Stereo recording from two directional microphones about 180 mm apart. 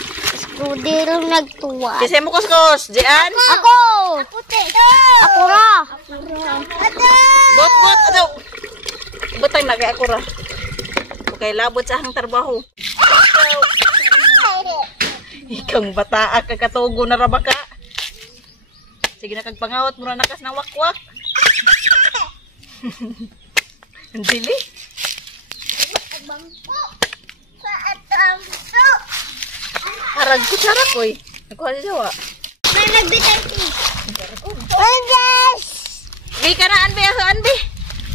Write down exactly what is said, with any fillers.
Strudel nagtuwa. Kasi mo kuskus, Jian? Ako! Ako, te. Ako ra. Bot, bot, ano? Botay na kay ako ra. Okay, labot sa hang trabaho. Ikang bata, kagatugo na ra baka. Sige na kagpangawat, mura nakas na wakwak. Ang dili. Harag ko sarap ko eh. Nakuha si Jawa. May nagbitay si. Oh, yes! Gay ka na, Anbe. Anbe.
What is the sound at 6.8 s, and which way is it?
Speech, 35° right (ahead or behind).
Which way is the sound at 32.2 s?
45° right (ahead or behind).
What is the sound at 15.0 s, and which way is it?
Slap, 55° right (ahead or behind).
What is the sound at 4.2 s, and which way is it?
A child's voice, 55° right (ahead or behind).